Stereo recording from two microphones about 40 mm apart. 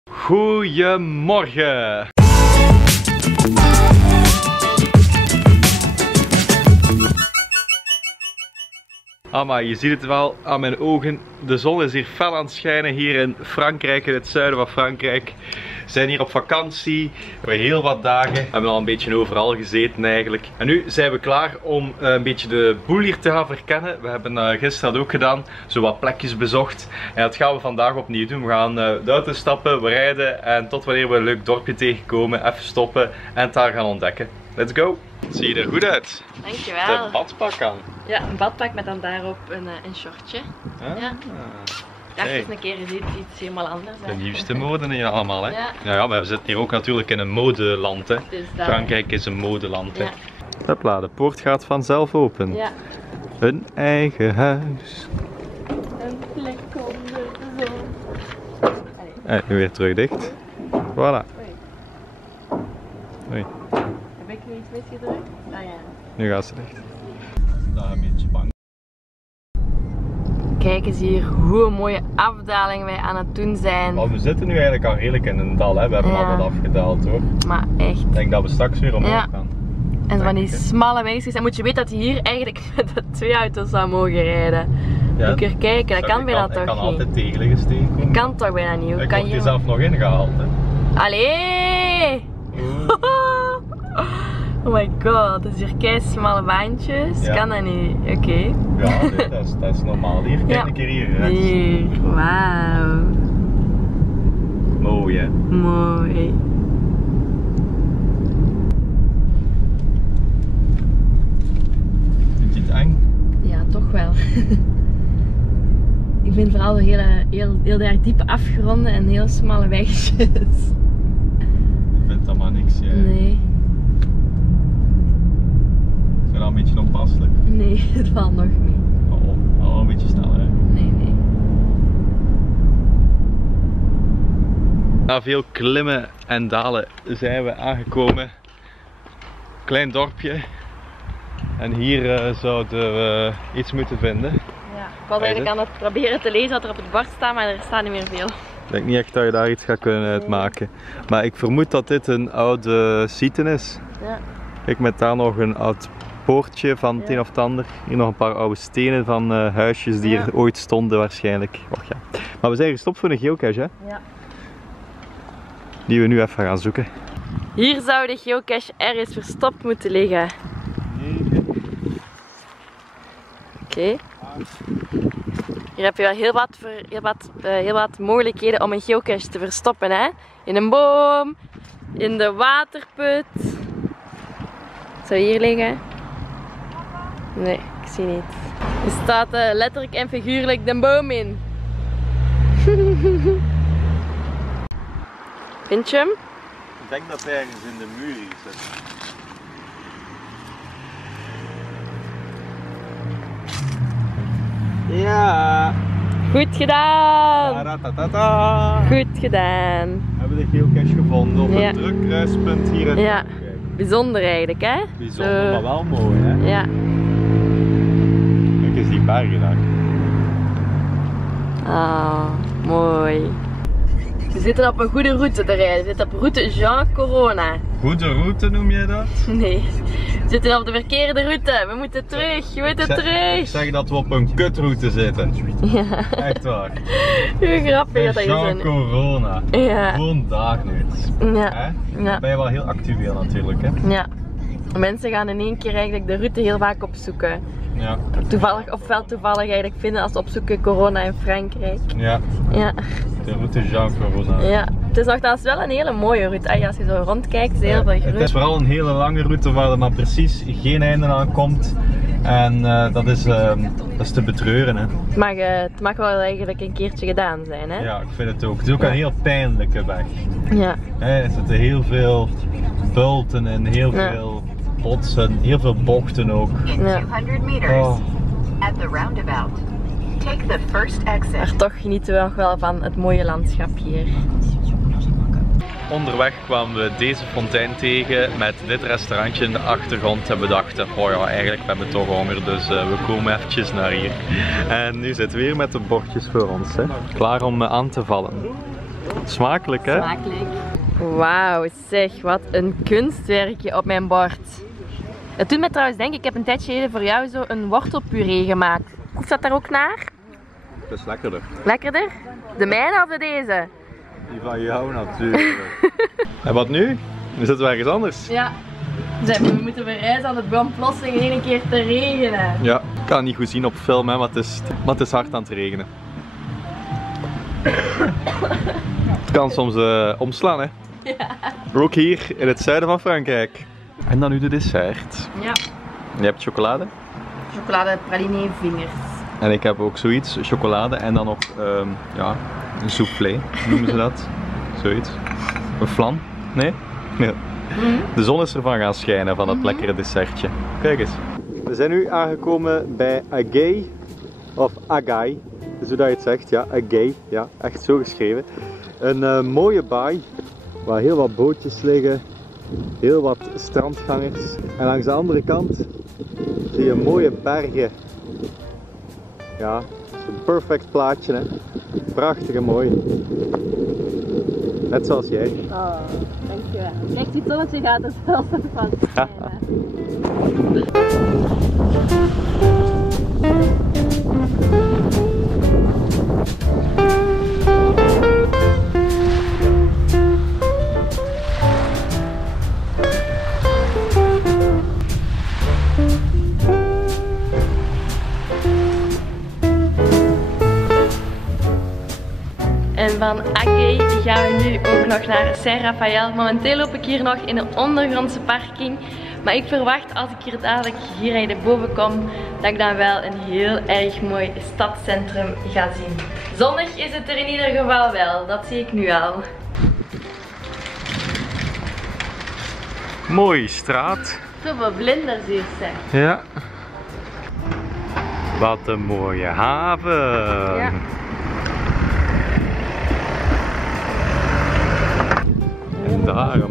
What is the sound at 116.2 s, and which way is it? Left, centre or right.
Speech, left.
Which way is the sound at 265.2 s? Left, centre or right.
Left.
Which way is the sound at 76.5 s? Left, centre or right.
Left.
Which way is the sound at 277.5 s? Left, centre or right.
Centre.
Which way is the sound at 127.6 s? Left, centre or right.
Left.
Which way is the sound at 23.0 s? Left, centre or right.
Centre.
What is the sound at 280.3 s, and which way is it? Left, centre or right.
Speech, centre.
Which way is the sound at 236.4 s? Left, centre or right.
Centre.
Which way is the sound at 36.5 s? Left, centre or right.
Centre.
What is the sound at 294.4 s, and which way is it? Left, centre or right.
Speech, centre.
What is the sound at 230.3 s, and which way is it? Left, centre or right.
Speech, centre.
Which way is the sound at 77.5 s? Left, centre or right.
Centre.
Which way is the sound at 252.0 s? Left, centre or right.
Centre.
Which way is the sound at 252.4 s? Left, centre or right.
Centre.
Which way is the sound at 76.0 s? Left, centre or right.
Centre.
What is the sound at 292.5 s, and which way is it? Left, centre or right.
Speech, centre.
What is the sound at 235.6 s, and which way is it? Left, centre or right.
Speech, centre.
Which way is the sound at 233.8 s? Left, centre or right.
Centre.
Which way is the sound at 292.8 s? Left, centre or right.
Centre.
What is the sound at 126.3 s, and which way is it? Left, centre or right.
Speech, left.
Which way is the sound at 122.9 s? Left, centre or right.
Left.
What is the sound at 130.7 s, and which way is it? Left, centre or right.
Vehicle, left.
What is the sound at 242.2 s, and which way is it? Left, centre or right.
Speech, centre.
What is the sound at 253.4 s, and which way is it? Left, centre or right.
Speech, centre.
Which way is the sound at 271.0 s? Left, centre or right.
Centre.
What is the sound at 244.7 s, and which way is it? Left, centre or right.
Speech, centre.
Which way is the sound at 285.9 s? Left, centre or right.
Centre.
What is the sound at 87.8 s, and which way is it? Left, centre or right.
A woman's voice, centre.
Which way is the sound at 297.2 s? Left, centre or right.
Centre.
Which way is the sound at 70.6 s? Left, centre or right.
Centre.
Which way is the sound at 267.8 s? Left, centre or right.
Centre.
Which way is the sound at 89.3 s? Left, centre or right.
Centre.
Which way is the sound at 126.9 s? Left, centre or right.
Centre.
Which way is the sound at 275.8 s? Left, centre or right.
Centre.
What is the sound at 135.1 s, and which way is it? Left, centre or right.
Speech, centre.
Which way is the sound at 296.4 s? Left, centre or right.
Centre.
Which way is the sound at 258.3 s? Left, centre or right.
Centre.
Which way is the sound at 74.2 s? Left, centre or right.
Centre.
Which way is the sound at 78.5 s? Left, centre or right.
Centre.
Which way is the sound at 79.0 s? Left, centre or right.
Centre.